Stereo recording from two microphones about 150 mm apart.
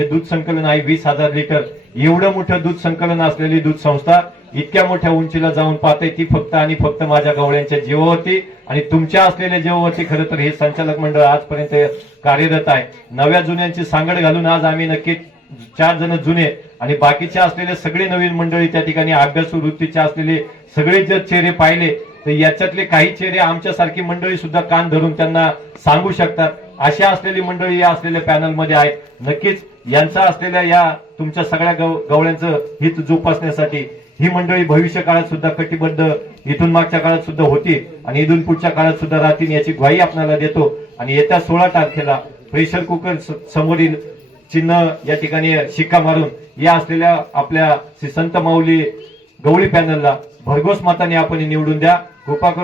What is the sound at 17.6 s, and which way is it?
Speech, 20° left (ahead or behind).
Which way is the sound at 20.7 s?
20° left (ahead or behind).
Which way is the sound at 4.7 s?
25° left (ahead or behind).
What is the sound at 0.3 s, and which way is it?
A man's voice, 25° left (ahead or behind).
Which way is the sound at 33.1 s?
15° left (ahead or behind).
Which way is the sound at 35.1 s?
20° left (ahead or behind).